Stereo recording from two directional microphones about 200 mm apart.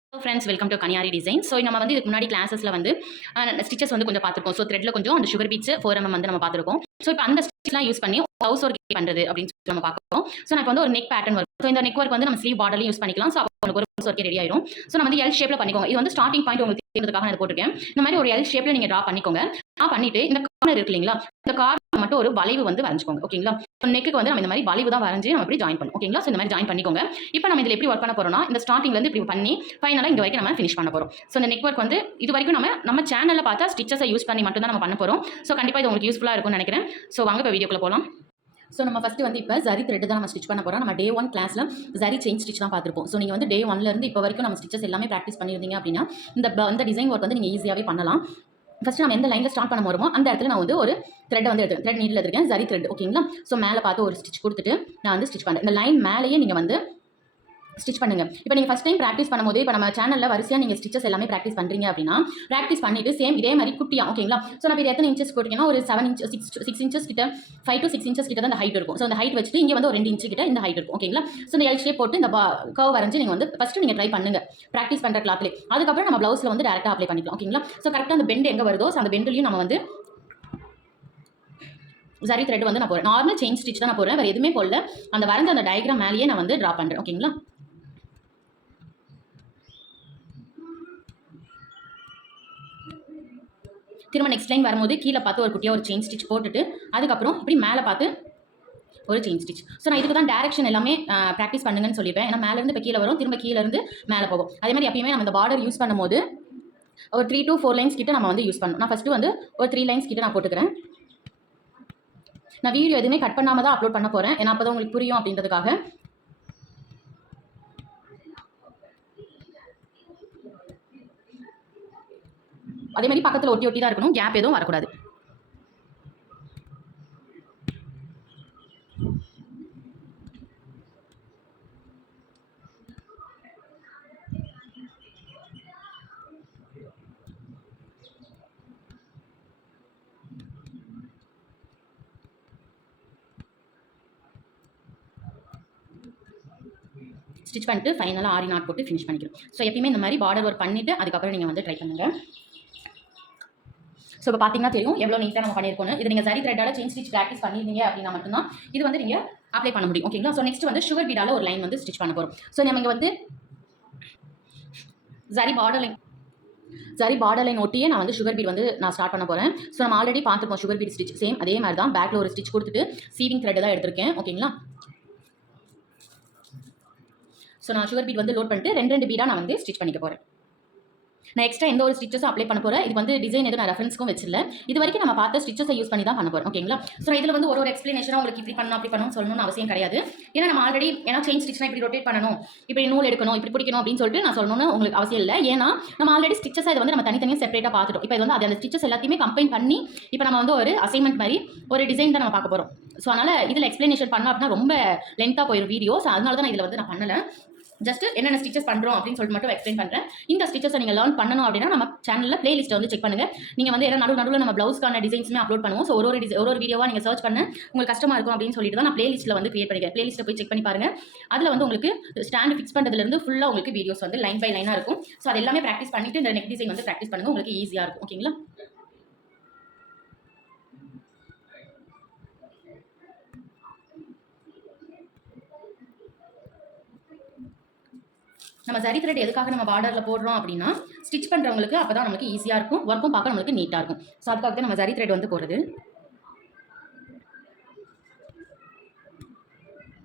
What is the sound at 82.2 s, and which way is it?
A woman's voice, 30° right (ahead or behind).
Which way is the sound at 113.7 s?
20° right (ahead or behind).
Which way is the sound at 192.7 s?
30° right (ahead or behind).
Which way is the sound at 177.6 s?
30° right (ahead or behind).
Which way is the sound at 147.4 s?
30° right (ahead or behind).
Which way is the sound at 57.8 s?
20° right (ahead or behind).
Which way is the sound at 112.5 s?
25° right (ahead or behind).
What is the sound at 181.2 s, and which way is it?
A woman's voice, 35° right (ahead or behind).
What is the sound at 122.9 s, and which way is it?
Speech, 25° right (ahead or behind).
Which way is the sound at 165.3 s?
35° right (ahead or behind).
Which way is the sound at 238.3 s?
40° right (ahead or behind).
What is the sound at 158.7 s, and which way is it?
A woman's voice, 50° right (ahead or behind).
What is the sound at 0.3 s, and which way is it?
A woman's voice, 30° right (ahead or behind).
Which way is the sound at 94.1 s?
30° right (ahead or behind).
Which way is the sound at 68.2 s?
25° right (ahead or behind).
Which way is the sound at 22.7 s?
20° right (ahead or behind).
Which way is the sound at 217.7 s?
50° right (ahead or behind).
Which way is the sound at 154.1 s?
15° right (ahead or behind).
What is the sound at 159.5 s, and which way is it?
A woman's voice, 45° right (ahead or behind).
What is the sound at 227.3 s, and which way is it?
Speech, 35° right (ahead or behind).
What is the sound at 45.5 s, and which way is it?
A woman's voice, 25° right (ahead or behind).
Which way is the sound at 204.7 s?
30° right (ahead or behind).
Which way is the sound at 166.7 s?
20° right (ahead or behind).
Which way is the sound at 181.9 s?
30° right (ahead or behind).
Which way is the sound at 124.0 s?
50° right (ahead or behind).